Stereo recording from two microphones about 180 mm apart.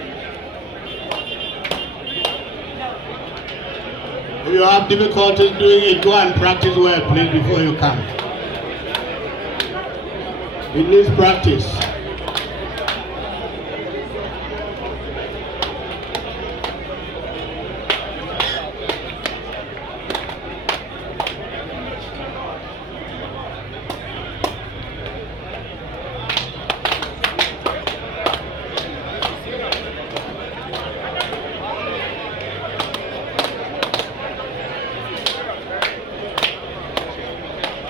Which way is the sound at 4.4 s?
40° left (ahead or behind).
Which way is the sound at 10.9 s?
35° left (ahead or behind).